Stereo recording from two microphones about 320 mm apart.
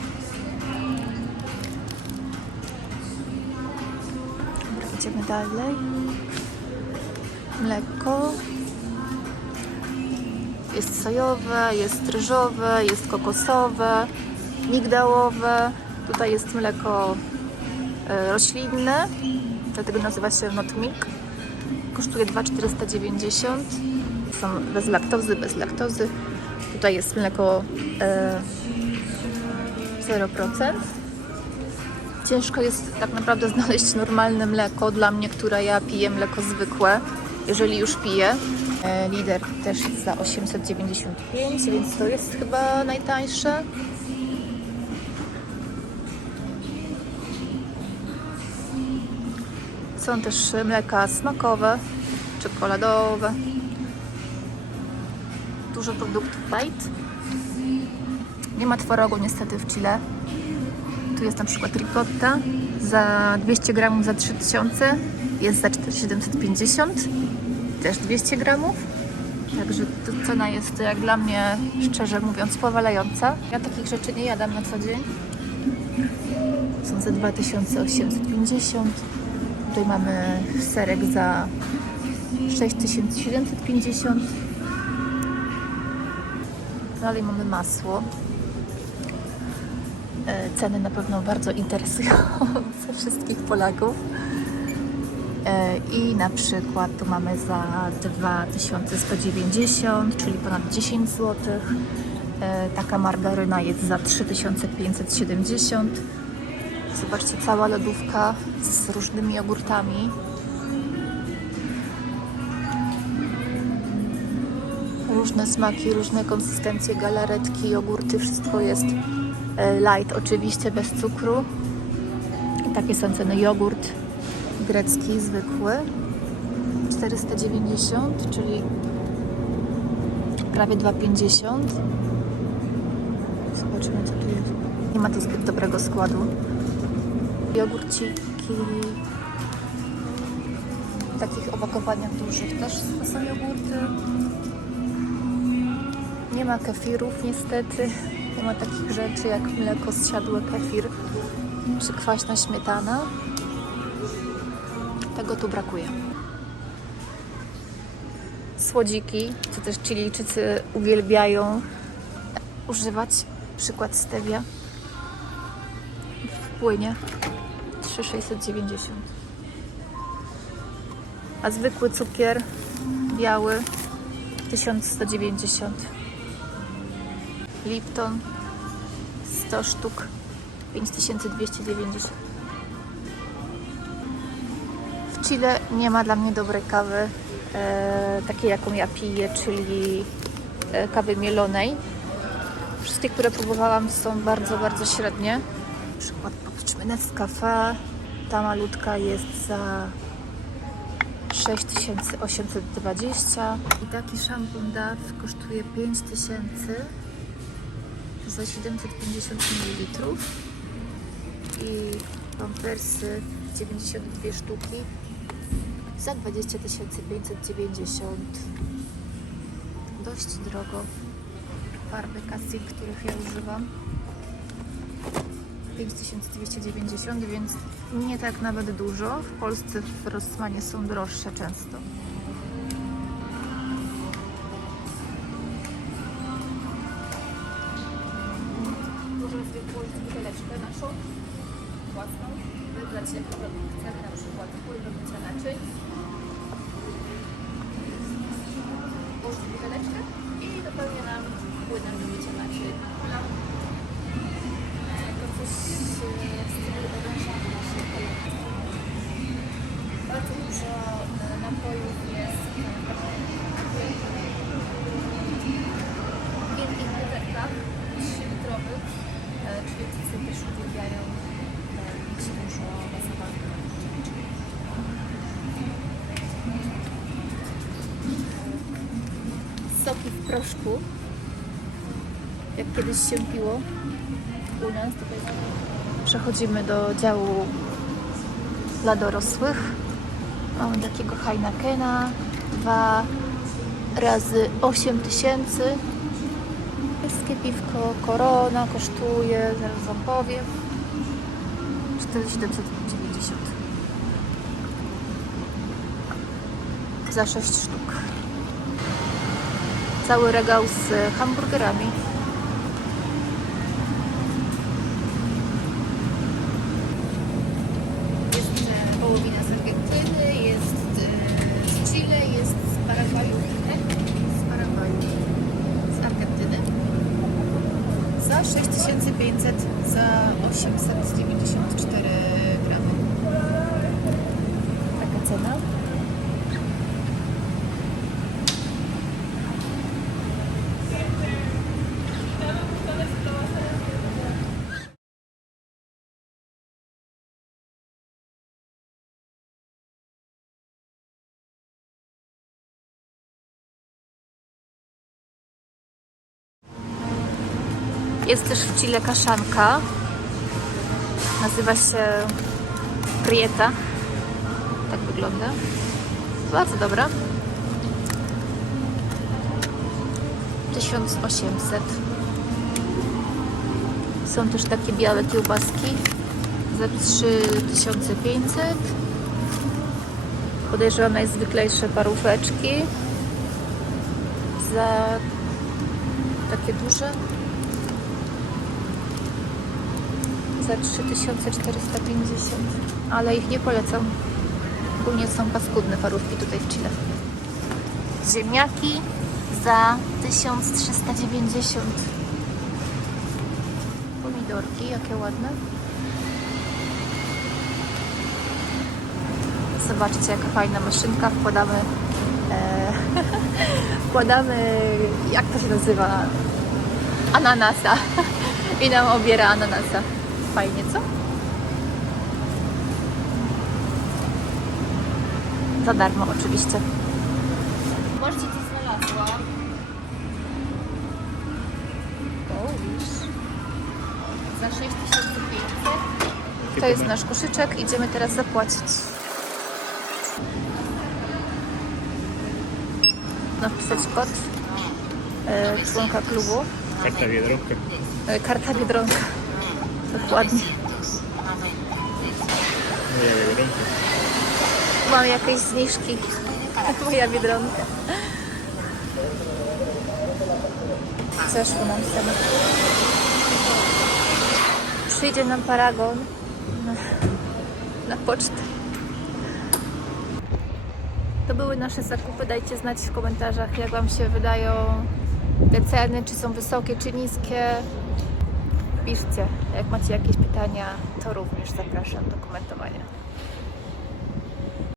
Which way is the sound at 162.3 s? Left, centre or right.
Centre.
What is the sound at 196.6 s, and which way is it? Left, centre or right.
A woman's voice, centre.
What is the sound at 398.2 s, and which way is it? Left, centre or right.
A woman's voice, centre.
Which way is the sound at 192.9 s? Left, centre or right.
Centre.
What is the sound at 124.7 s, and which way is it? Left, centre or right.
Speech, centre.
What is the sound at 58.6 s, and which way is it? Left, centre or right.
A woman's voice, centre.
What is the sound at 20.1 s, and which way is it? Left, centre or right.
Speech, centre.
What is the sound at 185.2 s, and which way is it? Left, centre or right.
Speech, centre.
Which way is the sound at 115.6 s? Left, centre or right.
Centre.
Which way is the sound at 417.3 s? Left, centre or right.
Centre.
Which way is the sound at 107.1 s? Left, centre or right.
Centre.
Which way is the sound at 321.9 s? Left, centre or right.
Right.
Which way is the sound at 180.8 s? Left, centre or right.
Centre.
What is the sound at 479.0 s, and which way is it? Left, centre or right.
Speech, centre.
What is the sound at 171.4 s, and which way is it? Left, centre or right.
Speech, centre.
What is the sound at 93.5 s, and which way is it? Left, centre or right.
A woman's voice, centre.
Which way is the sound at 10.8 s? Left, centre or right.
Centre.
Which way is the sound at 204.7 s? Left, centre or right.
Centre.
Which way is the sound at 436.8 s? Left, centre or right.
Centre.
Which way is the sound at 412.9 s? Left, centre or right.
Centre.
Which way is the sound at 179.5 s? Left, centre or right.
Centre.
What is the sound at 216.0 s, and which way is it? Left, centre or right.
A woman's voice, centre.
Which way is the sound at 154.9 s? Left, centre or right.
Centre.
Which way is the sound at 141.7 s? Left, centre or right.
Centre.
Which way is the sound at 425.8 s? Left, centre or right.
Centre.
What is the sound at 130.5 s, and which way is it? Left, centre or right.
Speech, centre.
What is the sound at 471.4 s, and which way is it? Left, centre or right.
Speech, centre.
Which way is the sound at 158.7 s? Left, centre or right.
Centre.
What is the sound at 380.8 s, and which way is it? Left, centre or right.
Speech, centre.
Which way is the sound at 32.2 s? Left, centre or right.
Centre.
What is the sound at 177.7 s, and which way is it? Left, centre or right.
Speech, centre.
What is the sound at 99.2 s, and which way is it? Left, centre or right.
Speech, centre.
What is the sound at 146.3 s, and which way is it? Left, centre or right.
Speech, centre.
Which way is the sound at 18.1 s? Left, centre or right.
Centre.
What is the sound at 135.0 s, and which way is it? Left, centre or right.
Speech, centre.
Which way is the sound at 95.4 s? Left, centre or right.
Centre.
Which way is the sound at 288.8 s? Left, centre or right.
Centre.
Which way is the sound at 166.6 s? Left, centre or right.
Centre.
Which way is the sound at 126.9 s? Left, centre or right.
Centre.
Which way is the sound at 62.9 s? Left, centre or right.
Centre.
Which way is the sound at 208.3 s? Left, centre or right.
Centre.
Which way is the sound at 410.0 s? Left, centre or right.
Centre.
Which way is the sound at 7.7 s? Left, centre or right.
Centre.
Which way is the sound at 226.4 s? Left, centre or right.
Centre.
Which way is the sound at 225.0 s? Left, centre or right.
Centre.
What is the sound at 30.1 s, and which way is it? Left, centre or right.
A woman's voice, centre.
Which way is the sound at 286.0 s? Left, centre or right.
Centre.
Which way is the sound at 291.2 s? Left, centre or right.
Centre.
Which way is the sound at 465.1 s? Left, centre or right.
Centre.